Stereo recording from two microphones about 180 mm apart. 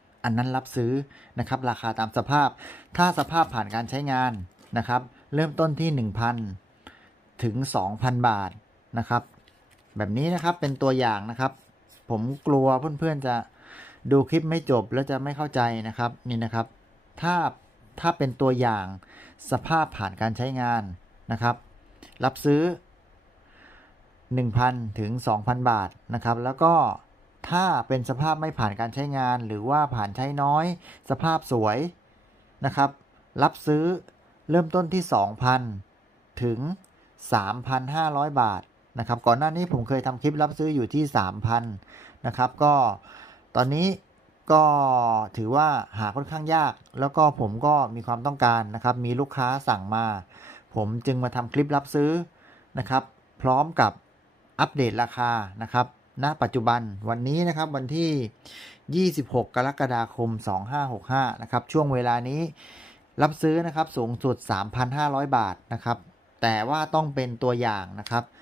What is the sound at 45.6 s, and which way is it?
Speech, 15° right (ahead or behind).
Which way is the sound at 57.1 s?
20° right (ahead or behind).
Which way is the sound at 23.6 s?
10° right (ahead or behind).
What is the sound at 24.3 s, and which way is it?
Speech, 10° right (ahead or behind).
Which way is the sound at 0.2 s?
10° right (ahead or behind).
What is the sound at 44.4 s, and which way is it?
Mantra, 20° right (ahead or behind).